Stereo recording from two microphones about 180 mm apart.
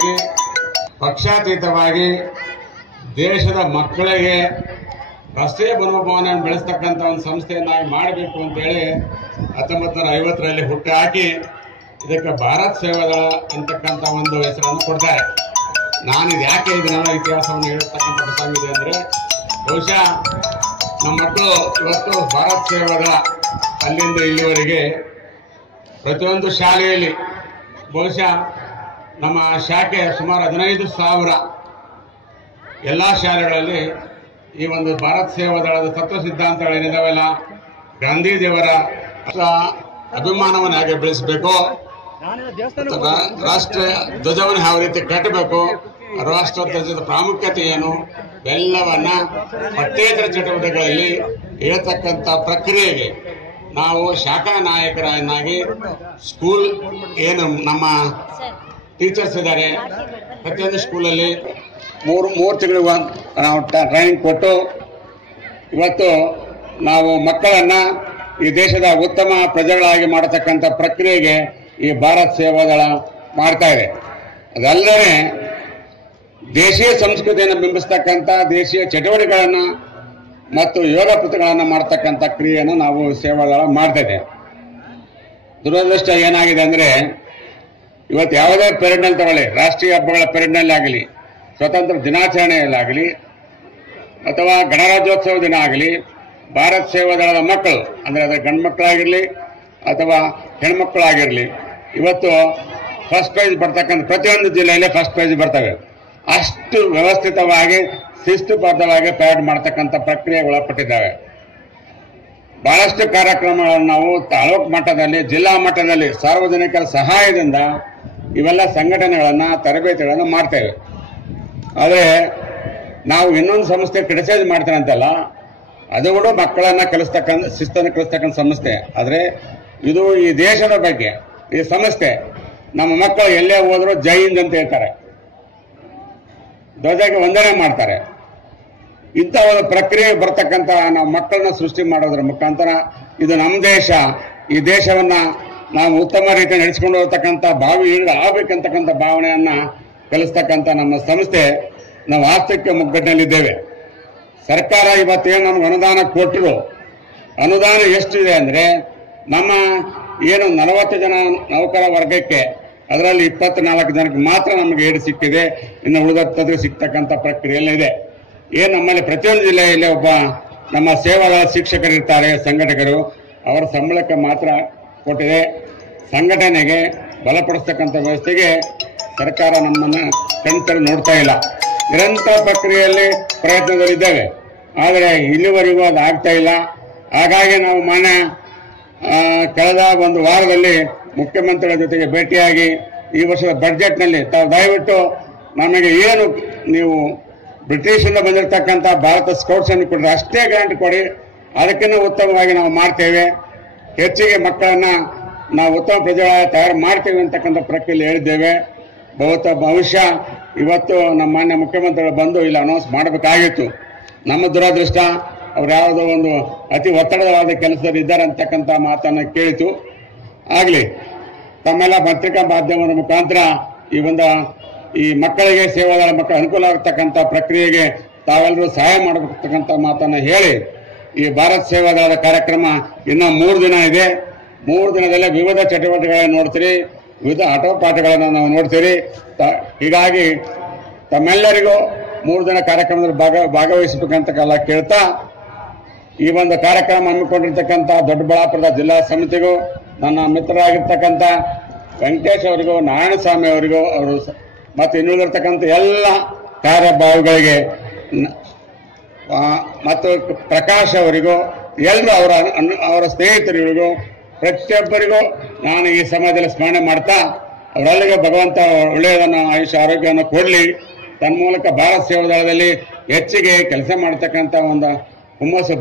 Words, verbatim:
ಪಕ್ಷಾತೀತವಾಗಿ ದೇಶದ ಮಕ್ಕಳಿಗೆ ರಾಷ್ಟ್ರೀಯ ಮನೋಭಾವನೆಯನ್ನು ಬೆಳೆಸ್ತಕ್ಕಂಥ ಒಂದು ಸಂಸ್ಥೆಯನ್ನಾಗಿ ಮಾಡಬೇಕು ಅಂತೇಳಿ ಹತ್ತೊಂಬತ್ತು ನೂರ ಐವತ್ತರಲ್ಲಿ ಹುಟ್ಟು ಹಾಕಿ ಇದಕ್ಕೆ ಭಾರತ್ ಸೇವಾದಳ ಅಂತಕ್ಕಂಥ ಒಂದು ಹೆಸರನ್ನು ಕೊಡ್ತಾರೆ. ನಾನು ಇದು ಯಾಕೆ ಇದನ್ನೆಲ್ಲ ಇತಿಹಾಸವನ್ನು ಹೇಳ್ತಕ್ಕಂಥ ಪ್ರಸಂಗ ಇದೆ ಅಂದರೆ, ಬಹುಶಃ ನಮ್ಮ ಮಕ್ಕಳು ಇವತ್ತು ಭಾರತ್ ಸೇವಾದಳ ಅಲ್ಲಿಂದ ಇಲ್ಲಿವರೆಗೆ ಪ್ರತಿಯೊಂದು ಶಾಲೆಯಲ್ಲಿ ಬಹುಶಃ ನಮ್ಮ ಶಾಖೆ ಸುಮಾರು ಹದಿನೈದು ಸಾವಿರ ಎಲ್ಲ ಶಾಲೆಗಳಲ್ಲಿ ಈ ಒಂದು ಭಾರತ್ ಸೇವಾದಳದ ತತ್ವ ಸಿದ್ಧಾಂತಗಳೇನಿದಾವೆಲ್ಲ ಗಾಂಧೀಜಿಯವರ ಅಭಿಮಾನವನ್ನು ಹೇಗೆ ಬೆಳೆಸಬೇಕು, ರಾಷ್ಟ್ರ ಧ್ವಜವನ್ನು ಯಾವ ರೀತಿ ಕಟ್ಟಬೇಕು, ರಾಷ್ಟ್ರ ಧ್ವಜದ ಪ್ರಾಮುಖ್ಯತೆ ಏನು ಎಲ್ಲವನ್ನ ಪಠ್ಯೇತರ ಚಟುವಟಿಕೆಗಳಲ್ಲಿ ಹೇಳ್ತಕ್ಕಂಥ ಪ್ರಕ್ರಿಯೆಗೆ ನಾವು ಶಾಖಾ ನಾಯಕರನ್ನಾಗಿ ಸ್ಕೂಲ್ ಏನು ನಮ್ಮ ಟೀಚರ್ಸ್ ಇದ್ದಾರೆ ಪ್ರತಿಯೊಂದು ಸ್ಕೂಲಲ್ಲಿ ಮೂರು ಮೂರು ತಿಂಗಳಿಗೆ ನಾವು ಟ್ರೈನಿಂಗ್ ಕೊಟ್ಟು ಇವತ್ತು ನಾವು ಮಕ್ಕಳನ್ನ ಈ ದೇಶದ ಉತ್ತಮ ಪ್ರಜೆಗಳಾಗಿ ಮಾಡತಕ್ಕಂಥ ಪ್ರಕ್ರಿಯೆಗೆ ಈ ಭಾರತ್ ಸೇವಾದಳ ಮಾಡ್ತಾ ಇದೆ. ಅದಲ್ಲದೆ ದೇಶೀಯ ಸಂಸ್ಕೃತಿಯನ್ನು ಬಿಂಬಿಸ್ತಕ್ಕಂಥ ದೇಶೀಯ ಚಟುವಟಿಕೆಗಳನ್ನು ಮತ್ತು ಯೋಗ ಪ್ರತಿಗಳನ್ನು ಮಾಡತಕ್ಕಂಥ ಕ್ರಿಯೆಯನ್ನು ನಾವು ಸೇವಾದಳ ಮಾಡ್ತಾ ಇದ್ದೇವೆ. ದುರದೃಷ್ಟ ಏನಾಗಿದೆ ಅಂದರೆ, ಇವತ್ತು ಯಾವುದೇ ಪೆರೇಡ್ನಲ್ಲಿ ತಗೊಳ್ಳಿ, ರಾಷ್ಟ್ರೀಯ ಹಬ್ಬಗಳ ಪೆರೇಡ್ನಲ್ಲಿ ಆಗಲಿ, ಸ್ವತಂತ್ರ ದಿನಾಚರಣೆಯಲ್ಲಾಗಲಿ ಅಥವಾ ಗಣರಾಜ್ಯೋತ್ಸವ ದಿನ ಆಗಲಿ, ಭಾರತ್ ಸೇವಾದಳದ ಮಕ್ಕಳು ಅಂದರೆ ಅದರ ಗಂಡು ಮಕ್ಕಳಾಗಿರಲಿ ಅಥವಾ ಹೆಣ್ಮಕ್ಕಳಾಗಿರಲಿ ಇವತ್ತು ಫಸ್ಟ್ ಪ್ರೈಸ್ ಬರ್ತಕ್ಕಂಥ ಪ್ರತಿಯೊಂದು ಜಿಲ್ಲೆಯಲ್ಲೇ ಫಸ್ಟ್ ಪ್ರೈಸ್ ಬರ್ತವೆ. ಅಷ್ಟು ವ್ಯವಸ್ಥಿತವಾಗಿ ಶಿಸ್ತುಬದ್ಧವಾಗಿ ಪ್ಯಾಡ್ ಮಾಡ್ತಕ್ಕಂಥ ಪ್ರಕ್ರಿಯೆ ಒಳಪಟ್ಟಿದ್ದಾವೆ. ಬಹಳಷ್ಟು ಕಾರ್ಯಕ್ರಮಗಳನ್ನು ನಾವು ತಾಲೂಕು ಮಟ್ಟದಲ್ಲಿ, ಜಿಲ್ಲಾ ಮಟ್ಟದಲ್ಲಿ ಸಾರ್ವಜನಿಕರ ಸಹಾಯದಿಂದ ಇವೆಲ್ಲ ಸಂಘಟನೆಗಳನ್ನು ತರಬೇತಿಗಳನ್ನು ಮಾಡ್ತೇವೆ. ಆದರೆ ನಾವು ಇನ್ನೊಂದು ಸಂಸ್ಥೆ ಕ್ರಿಟಿಸೈಸ್ ಮಾಡ್ತೇನೆ ಅಂತಲ್ಲ, ಅದು ಕೂಡ ಮಕ್ಕಳನ್ನ ಕಲಿಸ್ತಕ್ಕಂಥ ಶಿಸ್ತನ್ನು ಕಲಿಸ್ತಕ್ಕಂಥ ಸಂಸ್ಥೆ. ಆದರೆ ಇದು ಈ ದೇಶದ ಬಗ್ಗೆ ಈ ಸಂಸ್ಥೆ ನಮ್ಮ ಮಕ್ಕಳು ಎಲ್ಲೇ ಹೋದ್ರು ಜೈ ಹಿಂದ್ ಅಂತ ಹೇಳ್ತಾರೆ, ಧ್ವಜಕ್ಕೆ ವಂದನೆ ಮಾಡ್ತಾರೆ. ಇಂಥ ಒಂದು ಪ್ರಕ್ರಿಯೆ ಬರ್ತಕ್ಕಂಥ ನಾವು ಮಕ್ಕಳನ್ನ ಸೃಷ್ಟಿ ಮಾಡೋದ್ರ ಮುಖಾಂತರ ಇದು ನಮ್ಮ ದೇಶ, ಈ ದೇಶವನ್ನ ನಾವು ಉತ್ತಮ ರೀತಿಯಲ್ಲಿ ನಡೆಸಿಕೊಂಡು ಹೋಗ್ತಕ್ಕಂಥ ಭಾವಿ ಈಡು ಆಗ್ಬೇಕಂತಕ್ಕಂಥ ಭಾವನೆಯನ್ನ ಕಲಿಸ್ತಕ್ಕಂಥ ನಮ್ಮ ಸಂಸ್ಥೆ ನಾವು ಆರ್ಥಿಕ ಮುಗ್ಗಟ್ಟಿನಲ್ಲಿದ್ದೇವೆ. ಸರ್ಕಾರ ಇವತ್ತೇನು ನಮ್ಗೆ ಅನುದಾನ ಕೊಟ್ಟರು, ಅನುದಾನ ಎಷ್ಟಿದೆ ಅಂದರೆ ನಮ್ಮ ಏನು ನಲವತ್ತು ಜನ ನೌಕರ ವರ್ಗಕ್ಕೆ ಅದರಲ್ಲಿ ಇಪ್ಪತ್ನಾಲ್ಕು ಜನಕ್ಕೆ ಮಾತ್ರ ನಮಗೆ ಏಡು ಸಿಕ್ಕಿದೆ. ಇನ್ನು ಉಳಿದತ್ತದು ಸಿಗ್ತಕ್ಕಂಥ ಪ್ರಕ್ರಿಯೆಲ್ಲ ಇದೆ. ಏನು ನಮ್ಮಲ್ಲಿ ಪ್ರತಿಯೊಂದು ಜಿಲ್ಲೆಯಲ್ಲಿ ಒಬ್ಬ ನಮ್ಮ ಸೇವಾದಳ ಶಿಕ್ಷಕರಿರ್ತಾರೆ, ಸಂಘಟಕರು, ಅವರ ಸಂಬಳಕ್ಕೆ ಮಾತ್ರ ಕೊಟ್ಟಿದೆ. ಸಂಘಟನೆಗೆ ಬಲಪಡಿಸ್ತಕ್ಕಂಥ ವ್ಯವಸ್ಥೆಗೆ ಸರ್ಕಾರ ನಮ್ಮನ್ನು ಕಣ್ತರು ನೋಡ್ತಾ ಇಲ್ಲ. ನಿರಂತರ ಪ್ರಕ್ರಿಯೆಯಲ್ಲಿ ಪ್ರಯತ್ನದಲ್ಲಿದ್ದೇವೆ, ಆದರೆ ಇಲ್ಲಿವರೆಗೂ ಅದು ಆಗ್ತಾ ಇಲ್ಲ. ಹಾಗಾಗಿ ನಾವು ಮಾನ್ಯ ಕಳೆದ ಒಂದು ವಾರದಲ್ಲಿ ಮುಖ್ಯಮಂತ್ರಿಗಳ ಜೊತೆಗೆ ಭೇಟಿಯಾಗಿ ಈ ವರ್ಷದ ಬಡ್ಜೆಟ್ನಲ್ಲಿ ತಾವು ದಯವಿಟ್ಟು ನಮಗೆ ಏನು ನೀವು ಬ್ರಿಟಿಷಿಂದ ಬಂದಿರತಕ್ಕಂಥ ಭಾರತ ಸ್ಕೌಟ್ಸ್ ಅನ್ನು ಕೊಟ್ಟರೆ ಅಷ್ಟೇ ಗ್ರಾಂಟ್ ಕೊಡಿ, ಅದಕ್ಕಿಂತ ಉತ್ತಮವಾಗಿ ನಾವು ಮಾಡ್ತೇವೆ, ಹೆಚ್ಚಿಗೆ ಮಕ್ಕಳನ್ನ ನಾವು ಉತ್ತಮ ಪ್ರಜೆಗಳ ತಯಾರು ಮಾಡ್ತೇವೆ ಅಂತಕ್ಕಂಥ ಪ್ರಕ್ರಿಯೆ ಹೇಳಿದ್ದೇವೆ. ಬಹುತಃ ಭವಿಷ್ಯ ಇವತ್ತು ನಮ್ಮ ಮಾನ್ಯ ಮುಖ್ಯಮಂತ್ರಿಗಳು ಬಂದು ಇಲ್ಲಿ ಅನೌನ್ಸ್ ಮಾಡಬೇಕಾಗಿತ್ತು. ನಮ್ಮ ದುರದೃಷ್ಟ ಅವ್ರು ಯಾವುದೋ ಒಂದು ಅತಿ ಒತ್ತಡವಾದ ಕೆಲಸದಲ್ಲಿ ಇದ್ದಾರೆ ಅಂತಕ್ಕಂಥ ಮಾತನ್ನು ಕೇಳಿತು. ಆಗಲಿ, ತಮ್ಮೆಲ್ಲ ಪತ್ರಿಕಾ ಮಾಧ್ಯಮದ ಮುಖಾಂತರ ಈ ಒಂದು ಈ ಮಕ್ಕಳಿಗೆ ಸೇವಾದಳ ಮಕ್ಕಳ ಅನುಕೂಲ ಆಗ್ತಕ್ಕಂಥ ಪ್ರಕ್ರಿಯೆಗೆ ತಾವೆಲ್ಲರೂ ಸಹಾಯ ಮಾಡತಕ್ಕಂಥ ಮಾತನ್ನು ಹೇಳಿ, ಈ ಭಾರತ್ ಸೇವಾದಳದ ಕಾರ್ಯಕ್ರಮ ಇನ್ನು ಮೂರು ದಿನ ಇದೆ. ಮೂರು ದಿನದಲ್ಲೇ ವಿವಿಧ ಚಟುವಟಿಕೆಗಳನ್ನು ನೋಡ್ತೀರಿ, ವಿವಿಧ ಆಟೋಪಾಠಗಳನ್ನು ನಾವು ನೋಡ್ತೀರಿ. ಹೀಗಾಗಿ ತಮ್ಮೆಲ್ಲರಿಗೂ ಮೂರು ದಿನ ಕಾರ್ಯಕ್ರಮದಲ್ಲಿ ಭಾಗ ಭಾಗವಹಿಸಬೇಕಂತಕ್ಕೆಲ್ಲ ಕೇಳ್ತಾ, ಈ ಒಂದು ಕಾರ್ಯಕ್ರಮ ಹಮ್ಮಿಕೊಂಡಿರ್ತಕ್ಕಂಥ ದೊಡ್ಡಬಳ್ಳಾಪುರದ ಜಿಲ್ಲಾ ಸಮಿತಿಗೂ, ನನ್ನ ಮಿತ್ರರಾಗಿರ್ತಕ್ಕಂಥ ವೆಂಕಟೇಶ್ ಅವರಿಗೂ, ನಾರಾಯಣಸ್ವಾಮಿ ಅವರಿಗೂ, ಅವರು ಮತ್ತು ಇನ್ನುಳಿದಿರ್ತಕ್ಕಂಥ ಎಲ್ಲ ಕಾರ್ಯಭಾವಿಗಳಿಗೆ ಮತ್ತು ಪ್ರಕಾಶ್ ಅವರಿಗೂ, ಎಲ್ಲರೂ ಅವರ ಅವರ ಸ್ನೇಹಿತರಿಗೂ ಪ್ರತಿಯೊಬ್ಬರಿಗೂ ನಾನು ಈ ಸಮಯದಲ್ಲಿ ಸ್ಮರಣೆ ಮಾಡ್ತಾ, ಅವರೆಲ್ಲರಿಗೂ ಭಗವಂತ ಒಳ್ಳೆಯದನ್ನು ಆಯುಷ್ಯ ಆರೋಗ್ಯವನ್ನು ಕೊಡಲಿ. ತನ್ಮೂಲಕ ಭಾರತ್ ಸೇವಾದಳದಲ್ಲಿ ಹೆಚ್ಚಿಗೆ ಕೆಲಸ ಮಾಡತಕ್ಕಂಥ ಒಂದು ಹುಮ್ಮಸ್ಸು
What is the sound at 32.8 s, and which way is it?
A man's voice, 35° right (ahead or behind).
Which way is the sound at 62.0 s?
20° right (ahead or behind).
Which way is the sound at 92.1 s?
45° right (ahead or behind).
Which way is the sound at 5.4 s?
40° right (ahead or behind).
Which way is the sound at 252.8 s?
40° right (ahead or behind).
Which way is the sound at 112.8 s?
45° right (ahead or behind).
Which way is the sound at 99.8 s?
30° right (ahead or behind).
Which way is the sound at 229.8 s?
35° right (ahead or behind).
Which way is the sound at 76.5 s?
35° right (ahead or behind).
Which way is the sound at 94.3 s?
40° right (ahead or behind).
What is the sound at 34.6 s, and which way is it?
A man's voice, 65° right (ahead or behind).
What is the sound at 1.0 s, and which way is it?
A man's voice, 35° right (ahead or behind).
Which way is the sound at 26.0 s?
35° right (ahead or behind).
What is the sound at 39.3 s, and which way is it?
A man's voice, 35° right (ahead or behind).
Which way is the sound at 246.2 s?
40° right (ahead or behind).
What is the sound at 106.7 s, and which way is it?
A man's voice, 45° right (ahead or behind).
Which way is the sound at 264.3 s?
50° right (ahead or behind).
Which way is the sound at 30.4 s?
35° right (ahead or behind).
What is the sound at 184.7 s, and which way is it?
A man's voice, 50° right (ahead or behind).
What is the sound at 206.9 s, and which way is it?
A man's voice, 45° right (ahead or behind).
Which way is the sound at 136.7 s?
40° right (ahead or behind).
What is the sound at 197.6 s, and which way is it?
A man's voice, 55° right (ahead or behind).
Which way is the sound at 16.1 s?
35° right (ahead or behind).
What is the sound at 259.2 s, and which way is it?
A man's voice, 40° right (ahead or behind).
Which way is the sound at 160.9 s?
35° right (ahead or behind).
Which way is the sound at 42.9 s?
35° right (ahead or behind).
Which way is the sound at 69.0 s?
35° right (ahead or behind).